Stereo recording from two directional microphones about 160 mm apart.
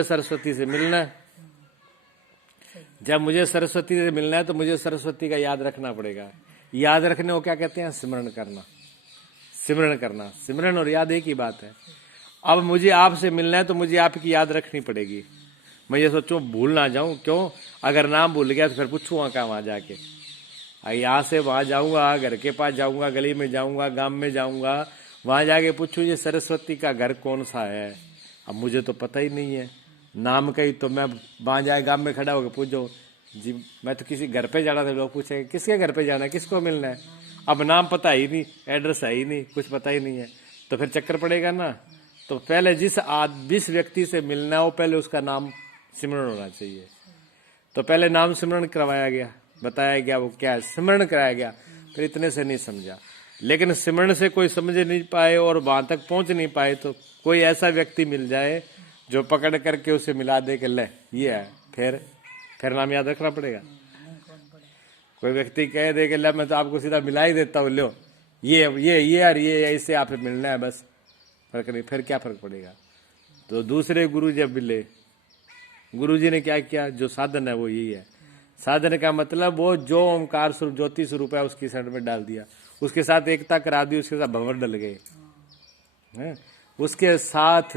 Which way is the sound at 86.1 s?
15° left (ahead or behind).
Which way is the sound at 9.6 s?
10° left (ahead or behind).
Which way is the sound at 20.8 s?
10° left (ahead or behind).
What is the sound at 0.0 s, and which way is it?
A man's voice, 10° left (ahead or behind).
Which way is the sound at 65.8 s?
15° left (ahead or behind).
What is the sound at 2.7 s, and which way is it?
A man's voice, 10° left (ahead or behind).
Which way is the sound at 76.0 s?
10° left (ahead or behind).